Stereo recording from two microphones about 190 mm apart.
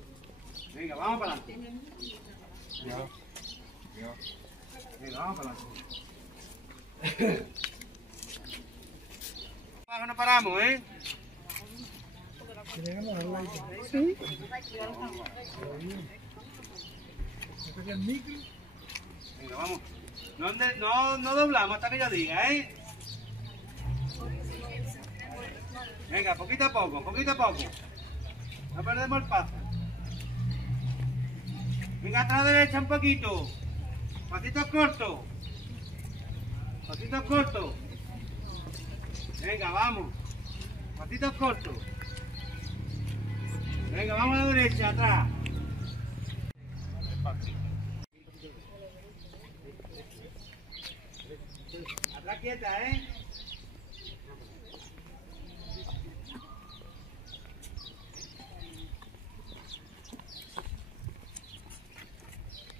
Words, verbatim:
Venga, vamos para adelante. Ya. Ya. Venga, vamos para adelante. No paramos, ¿eh? Sí. Venga, vamos. No, no, no doblamos hasta que yo diga, ¿eh? Venga, poquito a poco, poquito a poco. No perdemos el paso. Venga, atrás derecha un poquito. Pasitos cortos. Pasitos cortos. Venga, vamos. Pasitos cortos. Venga, vamos a la derecha, atrás. Atrás quieta, ¿eh?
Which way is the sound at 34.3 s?
10° right (ahead or behind).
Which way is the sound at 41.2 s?
5° right (ahead or behind).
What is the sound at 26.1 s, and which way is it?
Speech, 20° right (ahead or behind).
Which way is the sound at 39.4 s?
10° right (ahead or behind).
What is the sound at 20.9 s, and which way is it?
A man's voice, 15° right (ahead or behind).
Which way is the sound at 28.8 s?
15° right (ahead or behind).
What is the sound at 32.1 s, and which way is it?
Speech, 15° right (ahead or behind).